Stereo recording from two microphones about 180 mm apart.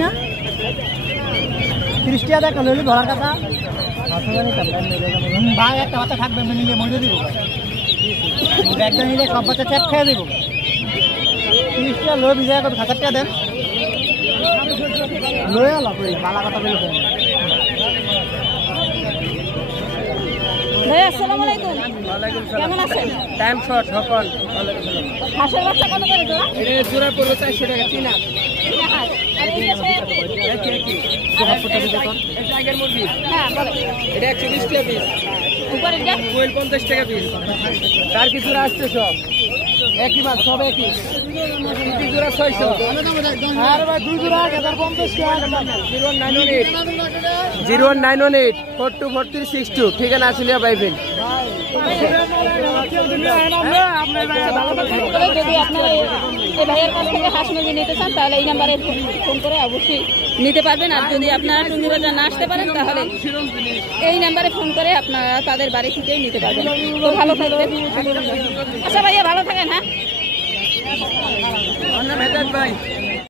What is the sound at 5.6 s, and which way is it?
Speech, centre (ahead or behind).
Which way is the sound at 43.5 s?
35° right (ahead or behind).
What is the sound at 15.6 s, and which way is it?
Speech, 20° right (ahead or behind).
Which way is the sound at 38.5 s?
5° right (ahead or behind).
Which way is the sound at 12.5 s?
5° left (ahead or behind).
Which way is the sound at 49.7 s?
20° right (ahead or behind).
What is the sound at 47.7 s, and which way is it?
A man's voice, 15° right (ahead or behind).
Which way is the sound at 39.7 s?
15° left (ahead or behind).